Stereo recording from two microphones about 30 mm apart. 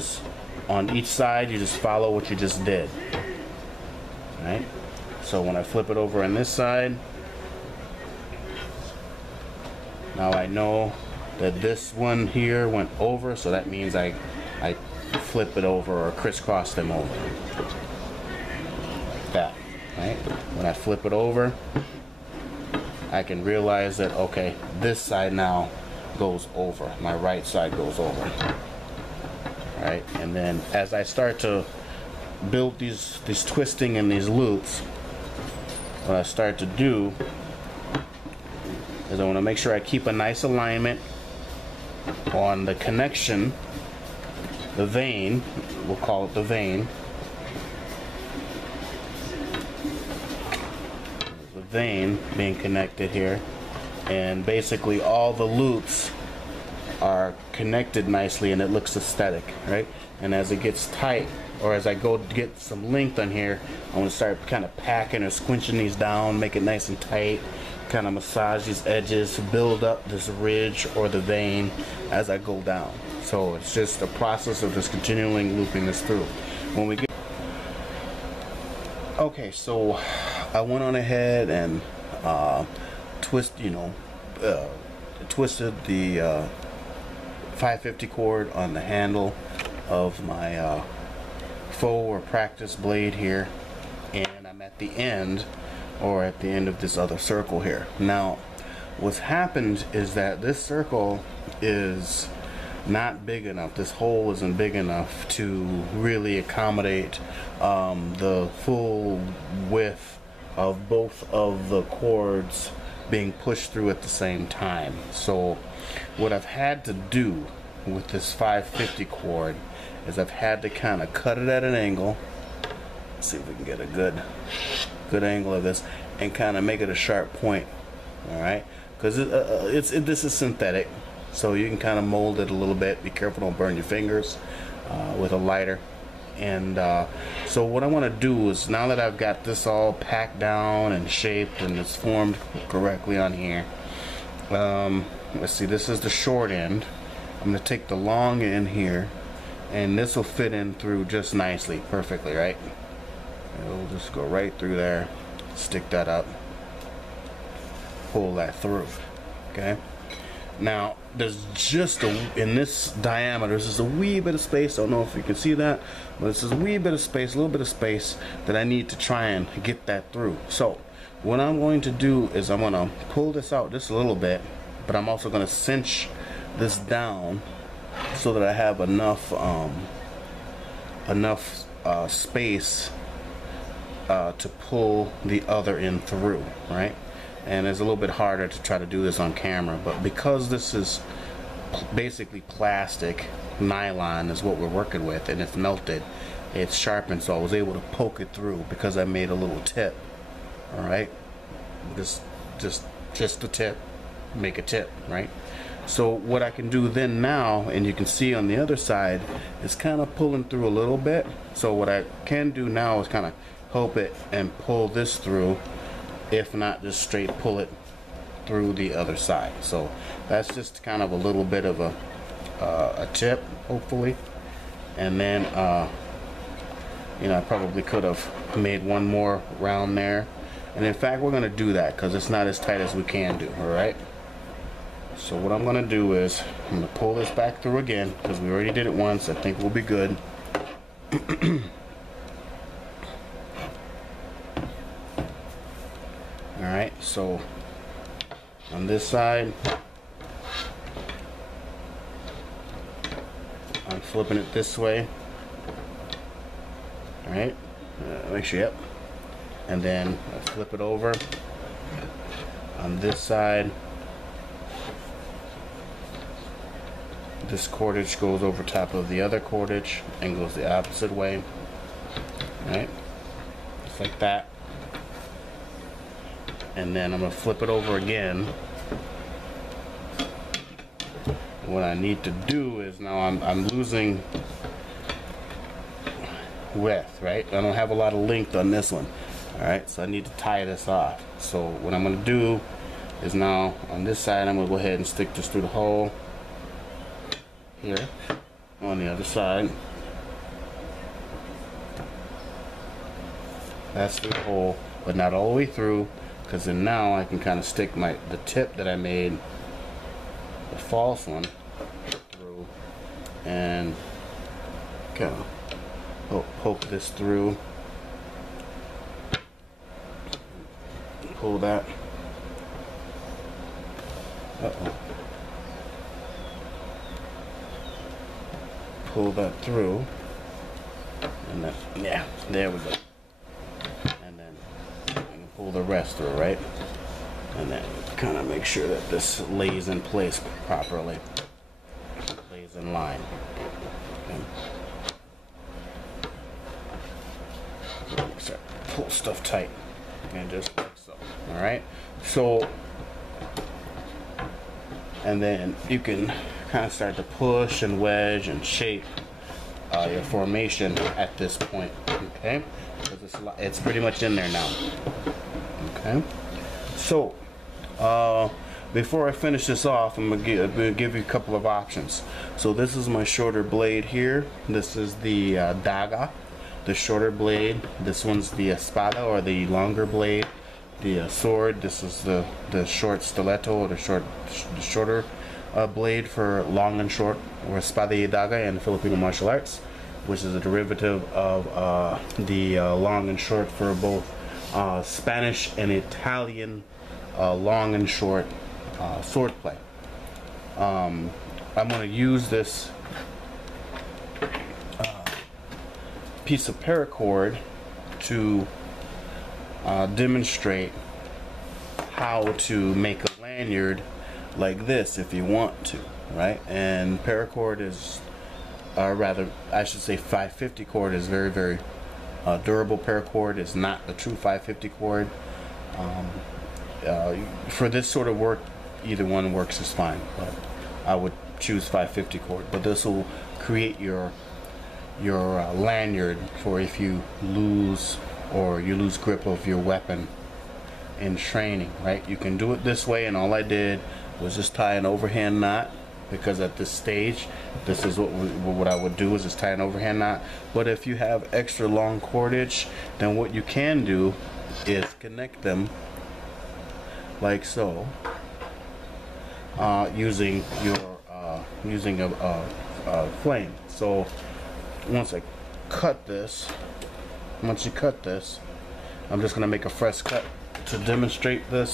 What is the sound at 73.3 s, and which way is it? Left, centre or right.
Speech, centre.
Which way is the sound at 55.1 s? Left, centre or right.
Centre.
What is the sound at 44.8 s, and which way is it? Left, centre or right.
Speech, centre.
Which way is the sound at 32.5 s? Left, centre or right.
Right.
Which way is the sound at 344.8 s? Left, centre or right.
Centre.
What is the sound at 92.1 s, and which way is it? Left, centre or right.
Speech, centre.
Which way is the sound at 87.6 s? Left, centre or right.
Centre.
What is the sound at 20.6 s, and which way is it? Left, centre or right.
Speech, centre.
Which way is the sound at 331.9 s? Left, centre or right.
Centre.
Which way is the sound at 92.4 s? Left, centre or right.
Centre.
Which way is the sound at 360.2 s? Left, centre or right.
Centre.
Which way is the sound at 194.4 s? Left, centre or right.
Centre.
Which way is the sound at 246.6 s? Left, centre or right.
Centre.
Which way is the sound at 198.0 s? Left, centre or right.
Right.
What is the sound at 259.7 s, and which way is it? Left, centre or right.
Speech, centre.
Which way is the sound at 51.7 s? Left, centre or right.
Centre.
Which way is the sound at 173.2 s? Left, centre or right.
Right.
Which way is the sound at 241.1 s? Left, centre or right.
Centre.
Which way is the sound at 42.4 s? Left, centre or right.
Centre.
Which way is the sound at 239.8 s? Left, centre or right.
Centre.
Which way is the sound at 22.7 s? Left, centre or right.
Centre.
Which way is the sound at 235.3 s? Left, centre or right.
Centre.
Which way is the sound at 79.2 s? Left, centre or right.
Centre.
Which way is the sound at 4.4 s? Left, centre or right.
Centre.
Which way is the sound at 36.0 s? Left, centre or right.
Centre.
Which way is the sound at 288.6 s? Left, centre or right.
Right.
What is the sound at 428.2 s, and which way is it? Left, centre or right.
Speech, centre.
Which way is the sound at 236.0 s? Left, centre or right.
Centre.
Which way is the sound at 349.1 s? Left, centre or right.
Centre.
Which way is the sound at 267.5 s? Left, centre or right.
Centre.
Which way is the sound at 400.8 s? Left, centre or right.
Centre.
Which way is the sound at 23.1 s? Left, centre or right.
Centre.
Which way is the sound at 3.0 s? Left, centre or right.
Centre.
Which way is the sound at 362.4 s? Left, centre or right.
Centre.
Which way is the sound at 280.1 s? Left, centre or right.
Centre.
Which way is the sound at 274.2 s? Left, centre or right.
Centre.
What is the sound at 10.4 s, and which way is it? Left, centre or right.
Speech, centre.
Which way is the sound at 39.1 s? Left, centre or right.
Centre.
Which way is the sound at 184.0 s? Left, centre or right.
Centre.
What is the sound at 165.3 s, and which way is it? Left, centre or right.
Speech, centre.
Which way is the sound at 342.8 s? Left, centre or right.
Centre.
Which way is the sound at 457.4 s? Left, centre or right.
Centre.